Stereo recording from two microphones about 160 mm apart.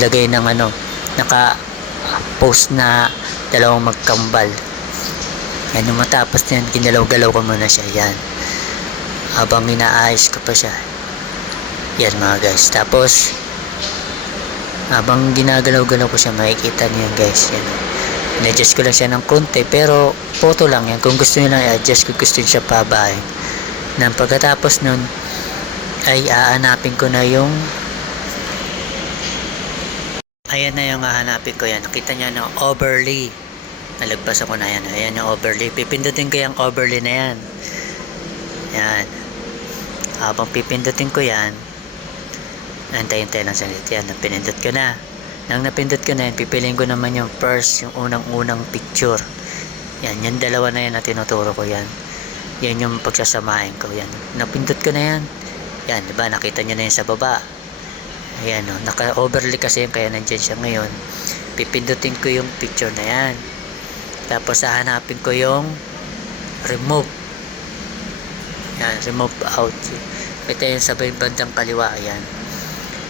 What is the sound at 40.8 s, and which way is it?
Speech, 45° left (ahead or behind).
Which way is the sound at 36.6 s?
45° left (ahead or behind).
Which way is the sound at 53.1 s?
45° left (ahead or behind).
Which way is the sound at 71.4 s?
35° left (ahead or behind).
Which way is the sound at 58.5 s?
45° left (ahead or behind).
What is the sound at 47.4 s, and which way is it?
Speech, 45° left (ahead or behind).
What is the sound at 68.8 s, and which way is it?
Speech, 20° left (ahead or behind).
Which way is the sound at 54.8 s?
45° left (ahead or behind).